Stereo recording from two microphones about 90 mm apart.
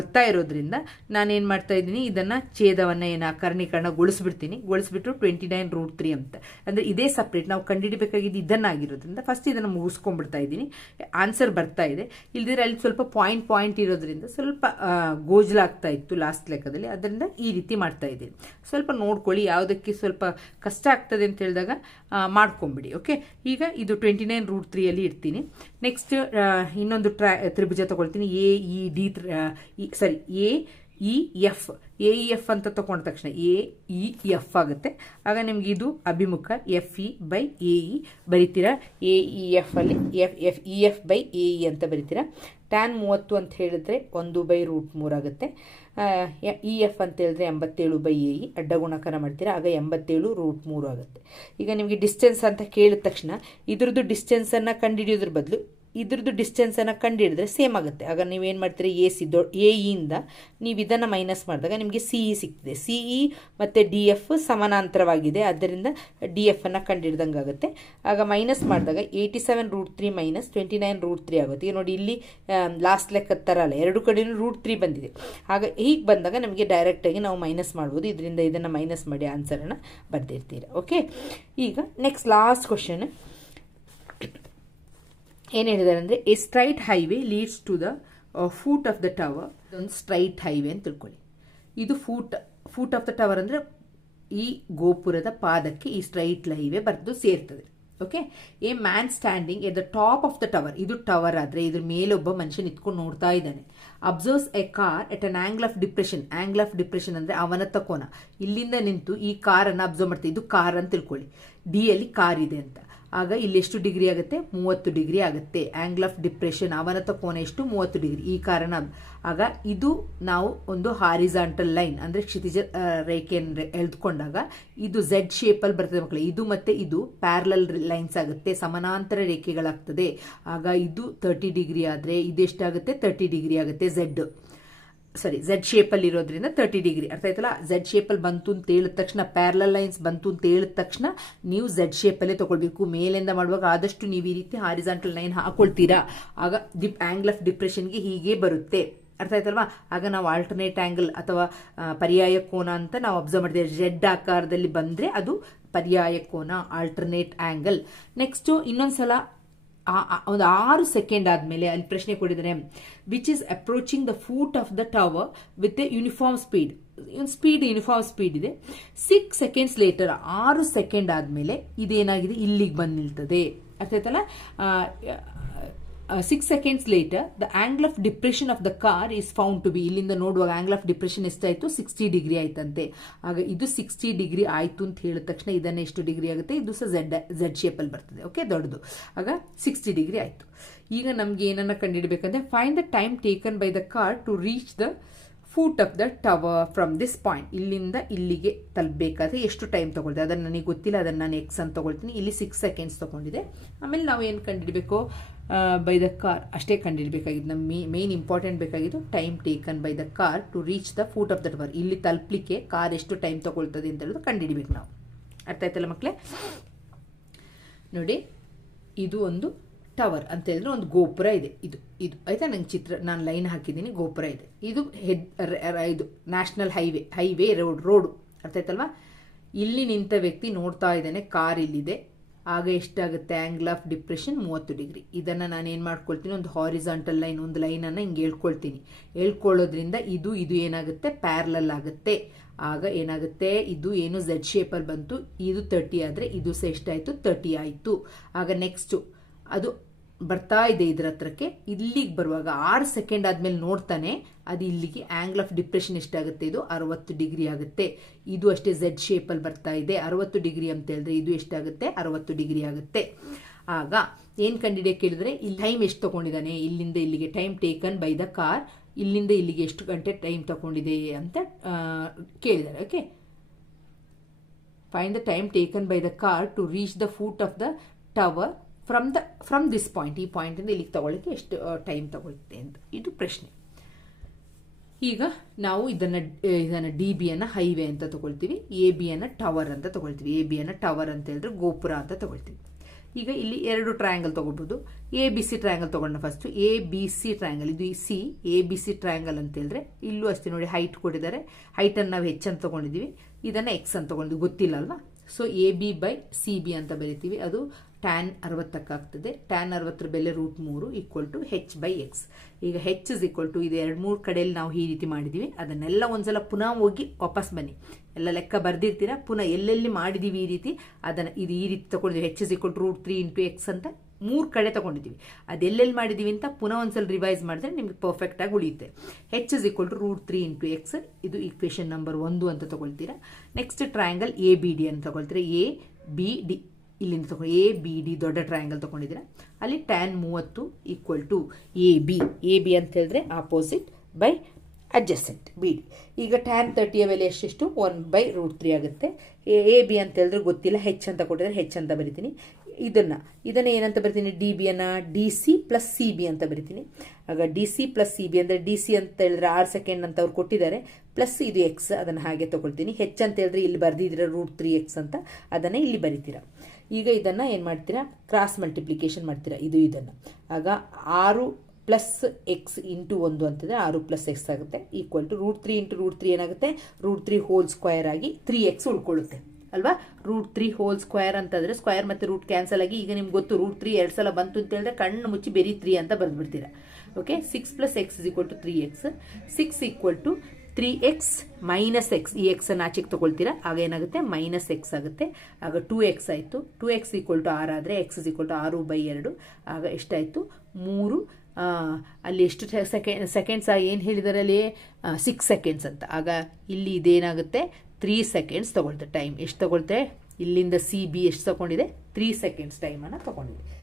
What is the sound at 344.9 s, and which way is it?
A woman's voice, 5° left (ahead or behind).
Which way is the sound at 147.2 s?
25° left (ahead or behind).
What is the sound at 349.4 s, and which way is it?
A woman's voice, 25° right (ahead or behind).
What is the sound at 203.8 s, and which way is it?
A woman's voice, 60° left (ahead or behind).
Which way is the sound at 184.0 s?
45° left (ahead or behind).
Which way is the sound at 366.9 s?
45° right (ahead or behind).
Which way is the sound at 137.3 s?
40° left (ahead or behind).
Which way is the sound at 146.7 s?
40° left (ahead or behind).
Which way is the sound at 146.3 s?
60° left (ahead or behind).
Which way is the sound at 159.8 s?
55° left (ahead or behind).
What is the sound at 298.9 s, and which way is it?
Speech, 30° left (ahead or behind).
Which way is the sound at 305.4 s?
55° left (ahead or behind).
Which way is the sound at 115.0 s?
30° left (ahead or behind).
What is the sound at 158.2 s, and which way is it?
Speech, 65° left (ahead or behind).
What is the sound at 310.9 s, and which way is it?
Speech, 35° left (ahead or behind).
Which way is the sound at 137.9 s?
55° left (ahead or behind).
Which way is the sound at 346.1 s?
45° right (ahead or behind).